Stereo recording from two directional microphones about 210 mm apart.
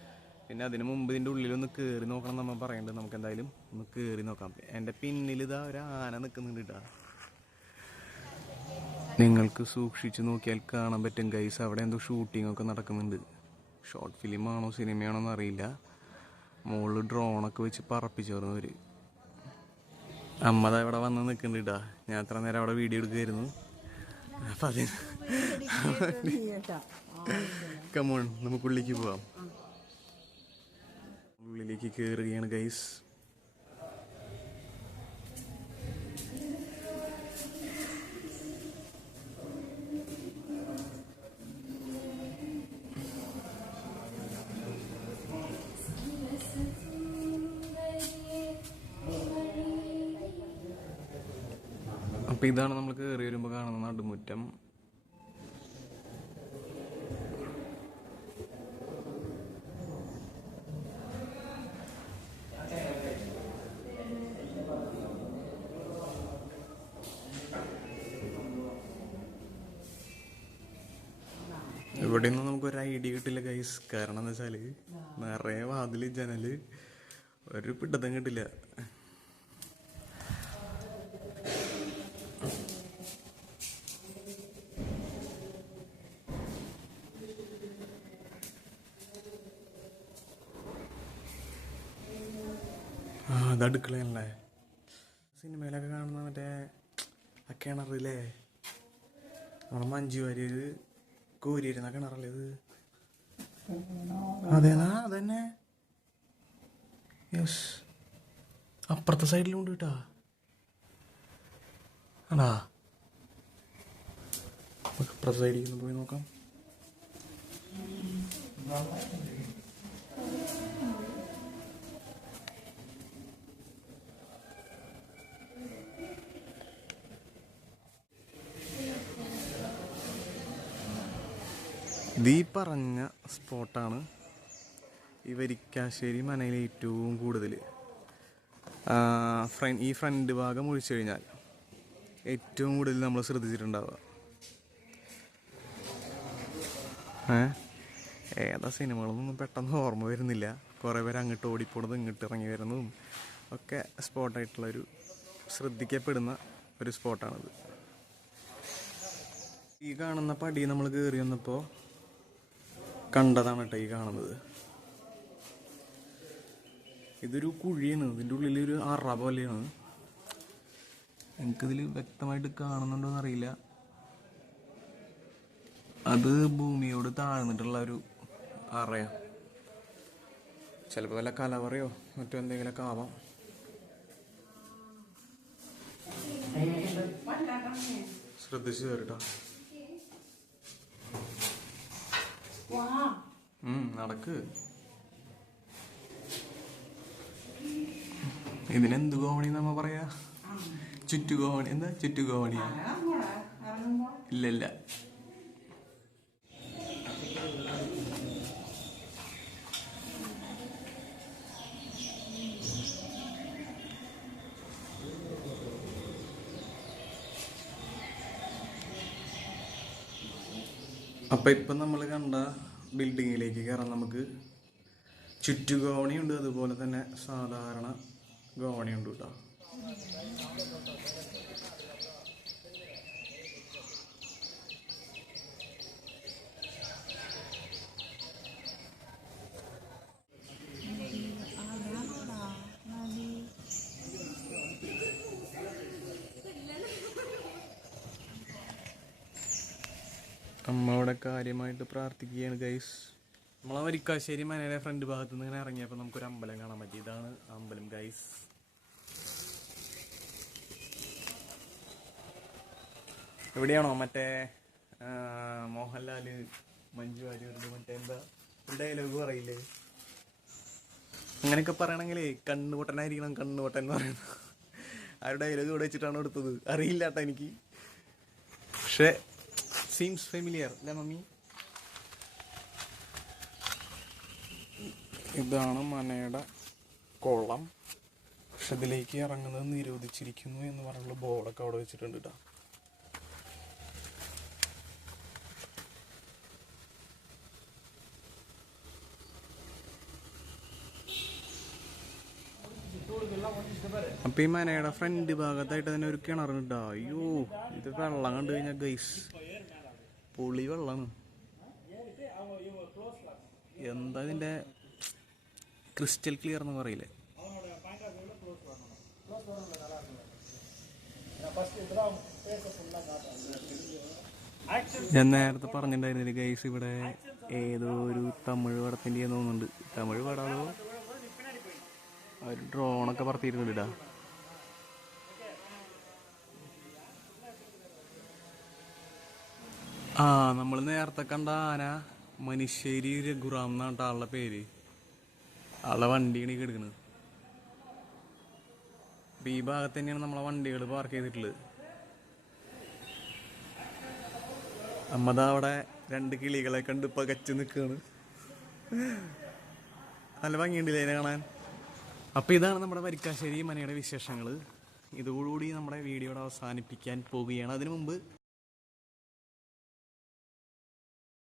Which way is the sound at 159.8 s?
Centre (ahead or behind).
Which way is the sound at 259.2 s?
15° left (ahead or behind).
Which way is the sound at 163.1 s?
Centre (ahead or behind).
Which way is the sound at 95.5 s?
Centre (ahead or behind).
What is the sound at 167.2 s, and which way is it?
Speech, centre (ahead or behind).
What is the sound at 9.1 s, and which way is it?
Speech, 5° left (ahead or behind).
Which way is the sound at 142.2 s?
Centre (ahead or behind).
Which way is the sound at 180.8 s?
Centre (ahead or behind).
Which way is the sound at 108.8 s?
5° right (ahead or behind).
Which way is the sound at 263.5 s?
10° left (ahead or behind).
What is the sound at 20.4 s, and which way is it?
Speech, centre (ahead or behind).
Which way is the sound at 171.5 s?
Centre (ahead or behind).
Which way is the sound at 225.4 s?
Centre (ahead or behind).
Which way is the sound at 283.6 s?
Centre (ahead or behind).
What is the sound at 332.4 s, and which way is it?
A man's voice, 5° left (ahead or behind).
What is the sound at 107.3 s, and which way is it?
Speech, centre (ahead or behind).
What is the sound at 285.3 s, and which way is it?
Speech, centre (ahead or behind).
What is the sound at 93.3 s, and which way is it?
Speech, centre (ahead or behind).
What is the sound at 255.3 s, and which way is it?
Speech, 5° left (ahead or behind).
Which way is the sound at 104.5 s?
Centre (ahead or behind).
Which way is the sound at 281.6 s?
Centre (ahead or behind).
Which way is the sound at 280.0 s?
Centre (ahead or behind).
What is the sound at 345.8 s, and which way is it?
A man's voice, centre (ahead or behind).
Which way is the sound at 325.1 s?
10° left (ahead or behind).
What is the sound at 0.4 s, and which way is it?
Speech, 5° left (ahead or behind).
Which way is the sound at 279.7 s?
15° left (ahead or behind).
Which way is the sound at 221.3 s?
Centre (ahead or behind).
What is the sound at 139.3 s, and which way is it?
Speech, centre (ahead or behind).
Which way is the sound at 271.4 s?
5° left (ahead or behind).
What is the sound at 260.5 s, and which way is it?
Pigeon, 15° left (ahead or behind).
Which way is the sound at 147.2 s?
Centre (ahead or behind).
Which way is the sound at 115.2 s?
5° right (ahead or behind).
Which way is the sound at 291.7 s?
Centre (ahead or behind).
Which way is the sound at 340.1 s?
Centre (ahead or behind).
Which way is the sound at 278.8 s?
5° left (ahead or behind).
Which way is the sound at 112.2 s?
Centre (ahead or behind).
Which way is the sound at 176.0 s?
5° left (ahead or behind).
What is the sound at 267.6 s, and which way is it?
Mantra, 10° left (ahead or behind).